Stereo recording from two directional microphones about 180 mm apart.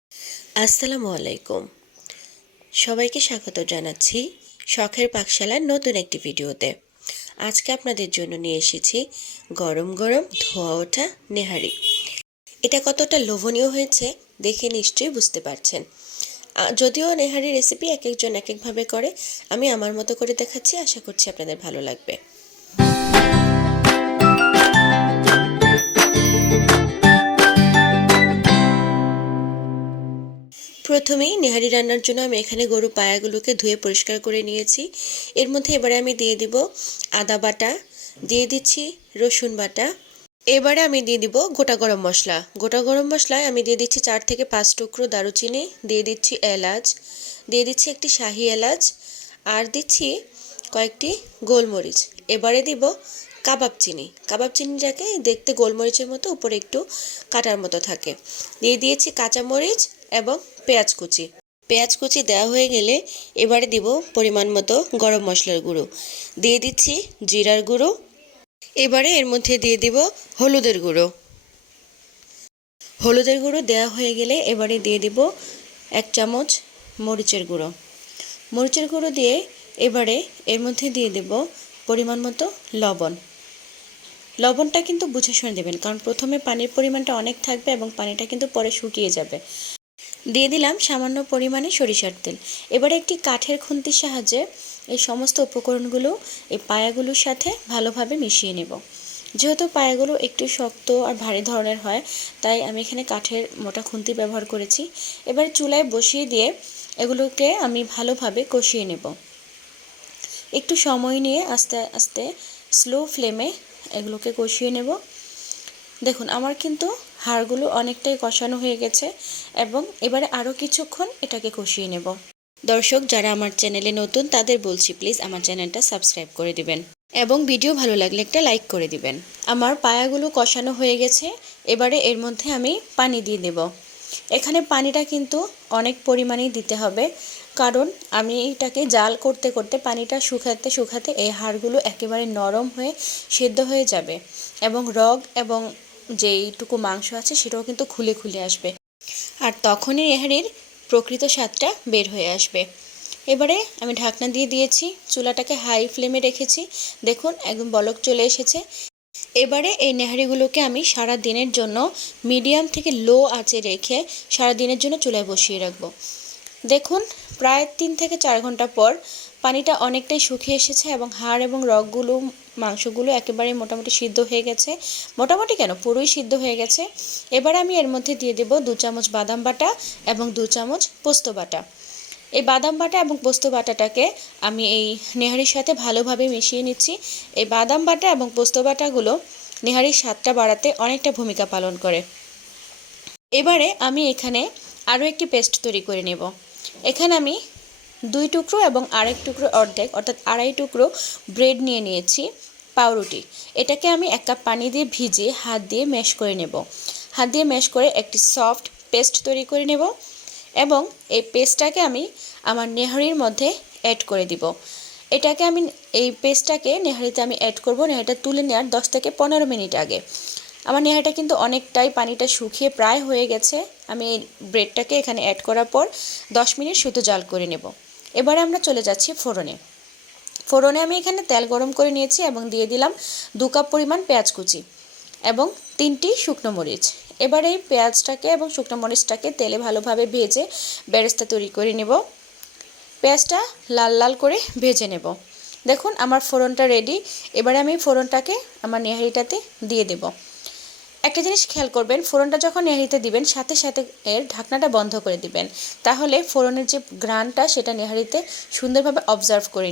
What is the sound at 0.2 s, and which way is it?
Speech, 35° left (ahead or behind).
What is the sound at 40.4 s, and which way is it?
Speech, 45° left (ahead or behind).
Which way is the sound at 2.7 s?
35° left (ahead or behind).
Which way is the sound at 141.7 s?
20° left (ahead or behind).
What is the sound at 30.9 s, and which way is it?
Speech, 30° left (ahead or behind).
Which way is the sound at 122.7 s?
35° left (ahead or behind).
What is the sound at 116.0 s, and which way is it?
Speech, 20° left (ahead or behind).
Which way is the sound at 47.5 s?
35° left (ahead or behind).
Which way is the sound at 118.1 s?
20° left (ahead or behind).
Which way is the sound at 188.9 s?
30° left (ahead or behind).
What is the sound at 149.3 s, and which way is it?
Speech, 40° left (ahead or behind).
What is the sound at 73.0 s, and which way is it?
A woman's voice, 40° left (ahead or behind).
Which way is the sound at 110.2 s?
20° left (ahead or behind).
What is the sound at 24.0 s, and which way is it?
Music, centre (ahead or behind).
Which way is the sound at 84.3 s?
25° left (ahead or behind).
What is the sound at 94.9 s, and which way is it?
Speech, 20° left (ahead or behind).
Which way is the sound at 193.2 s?
35° left (ahead or behind).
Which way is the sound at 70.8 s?
45° left (ahead or behind).